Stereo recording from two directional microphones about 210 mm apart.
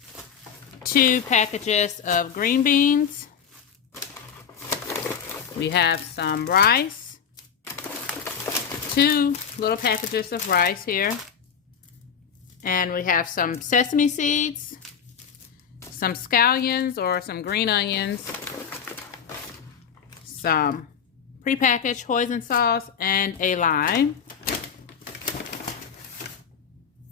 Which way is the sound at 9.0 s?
45° left (ahead or behind).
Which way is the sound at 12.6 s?
40° left (ahead or behind).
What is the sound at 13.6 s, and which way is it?
A woman's voice, 35° left (ahead or behind).